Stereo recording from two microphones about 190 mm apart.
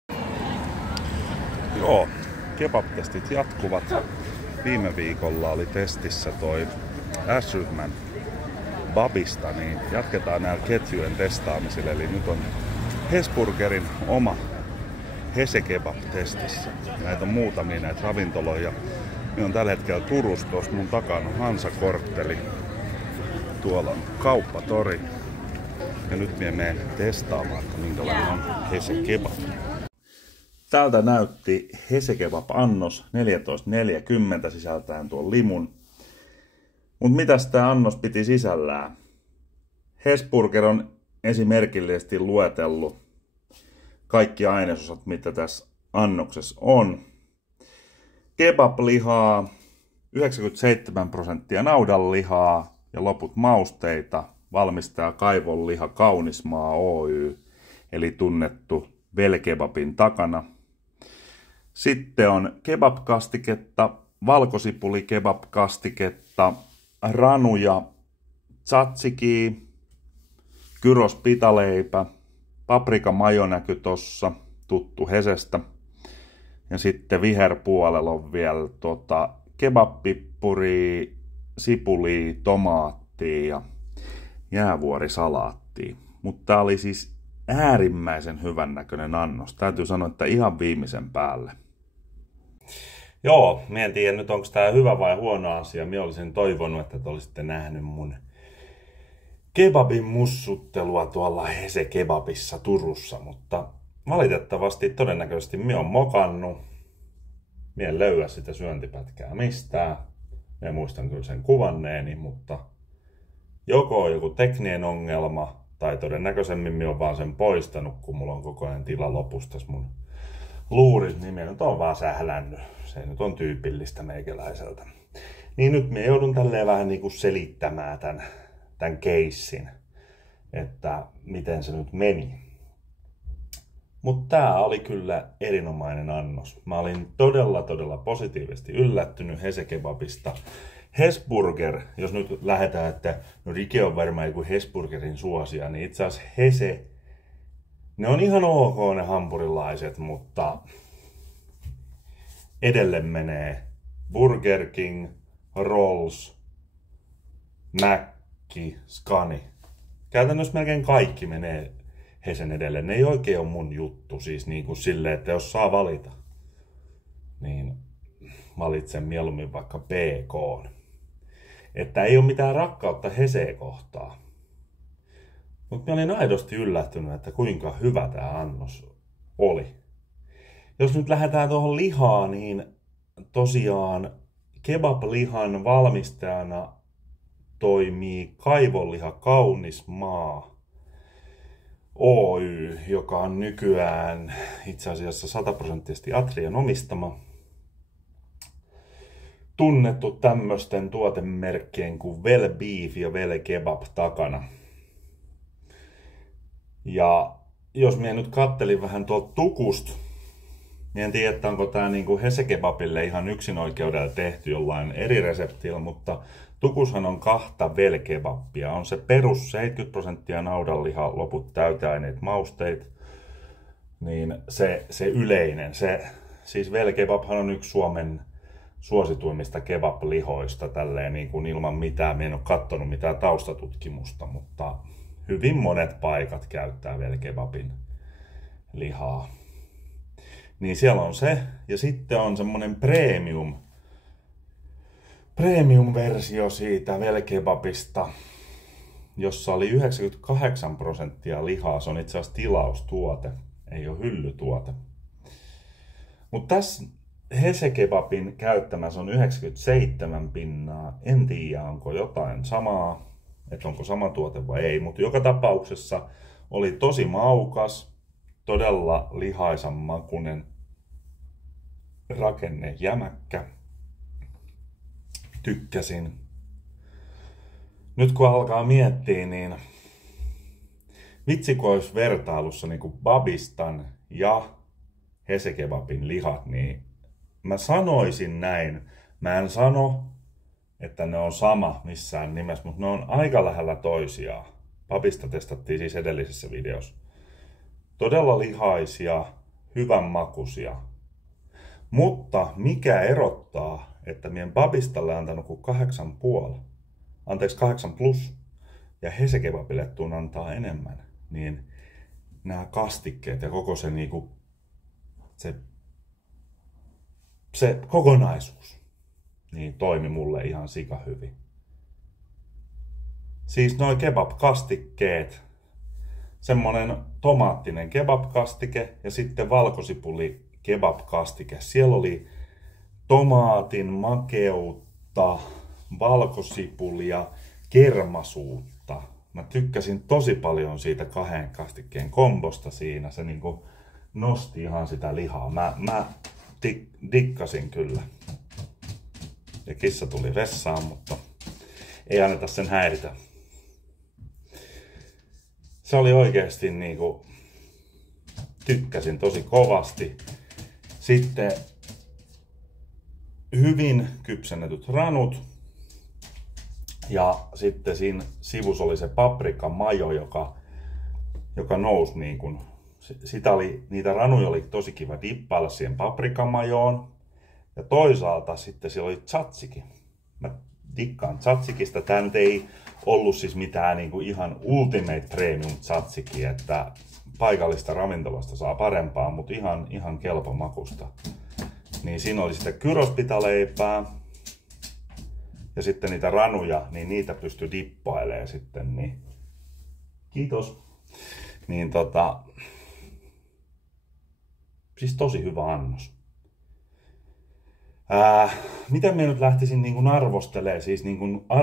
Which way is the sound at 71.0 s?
10° left (ahead or behind).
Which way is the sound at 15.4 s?
5° right (ahead or behind).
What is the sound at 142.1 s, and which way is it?
Speech, 5° left (ahead or behind).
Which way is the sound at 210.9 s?
Centre (ahead or behind).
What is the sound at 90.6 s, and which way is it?
Speech, 10° left (ahead or behind).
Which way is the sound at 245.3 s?
Centre (ahead or behind).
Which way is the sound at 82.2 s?
10° left (ahead or behind).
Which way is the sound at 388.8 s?
Centre (ahead or behind).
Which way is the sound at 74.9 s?
10° left (ahead or behind).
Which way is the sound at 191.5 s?
Centre (ahead or behind).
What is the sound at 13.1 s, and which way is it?
Speech, 5° right (ahead or behind).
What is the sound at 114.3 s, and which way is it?
A man's voice, 5° left (ahead or behind).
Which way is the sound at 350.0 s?
Centre (ahead or behind).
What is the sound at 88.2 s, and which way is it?
Speech, 10° right (ahead or behind).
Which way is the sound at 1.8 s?
Centre (ahead or behind).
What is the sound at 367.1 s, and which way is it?
Speech, 10° right (ahead or behind).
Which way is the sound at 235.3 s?
5° left (ahead or behind).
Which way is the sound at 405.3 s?
5° right (ahead or behind).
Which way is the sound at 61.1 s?
10° right (ahead or behind).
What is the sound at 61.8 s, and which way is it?
Speech, 10° right (ahead or behind).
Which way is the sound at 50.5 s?
15° left (ahead or behind).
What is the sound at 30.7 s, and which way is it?
Speech, 20° left (ahead or behind).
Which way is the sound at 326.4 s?
Centre (ahead or behind).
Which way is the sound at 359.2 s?
Centre (ahead or behind).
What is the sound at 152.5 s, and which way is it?
Speech, 5° left (ahead or behind).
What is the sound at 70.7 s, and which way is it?
Speech, 15° right (ahead or behind).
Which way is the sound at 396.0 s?
5° right (ahead or behind).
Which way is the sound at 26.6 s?
10° right (ahead or behind).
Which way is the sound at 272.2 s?
Centre (ahead or behind).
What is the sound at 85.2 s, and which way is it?
Speech, 15° left (ahead or behind).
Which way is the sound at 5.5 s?
5° right (ahead or behind).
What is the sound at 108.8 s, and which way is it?
Speech, centre (ahead or behind).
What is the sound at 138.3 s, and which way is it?
Speech, centre (ahead or behind).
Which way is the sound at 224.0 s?
5° right (ahead or behind).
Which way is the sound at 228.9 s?
5° right (ahead or behind).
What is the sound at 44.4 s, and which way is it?
Speech, 15° left (ahead or behind).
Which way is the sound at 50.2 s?
5° right (ahead or behind).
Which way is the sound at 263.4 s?
5° left (ahead or behind).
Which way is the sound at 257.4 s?
Centre (ahead or behind).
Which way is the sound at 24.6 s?
5° right (ahead or behind).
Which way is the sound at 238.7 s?
Centre (ahead or behind).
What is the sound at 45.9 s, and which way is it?
Speech, 15° left (ahead or behind).